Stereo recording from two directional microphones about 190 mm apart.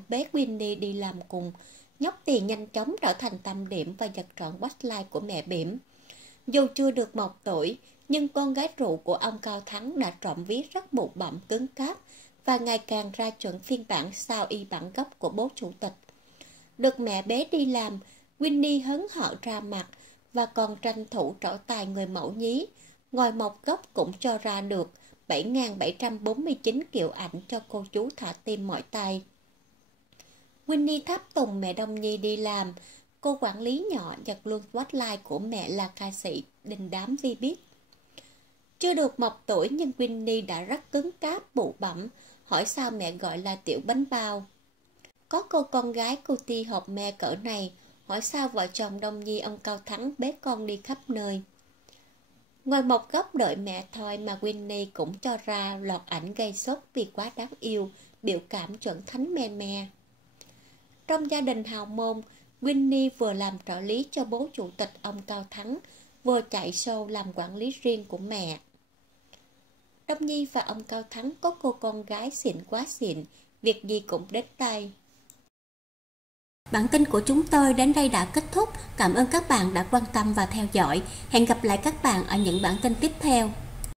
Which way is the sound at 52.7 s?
45° right (ahead or behind).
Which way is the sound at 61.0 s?
45° right (ahead or behind).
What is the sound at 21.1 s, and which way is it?
Speech, 45° right (ahead or behind).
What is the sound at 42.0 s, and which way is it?
A woman's voice, 45° right (ahead or behind).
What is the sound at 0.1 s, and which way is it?
A woman's voice, 45° right (ahead or behind).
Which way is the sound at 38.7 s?
40° right (ahead or behind).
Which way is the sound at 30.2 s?
45° right (ahead or behind).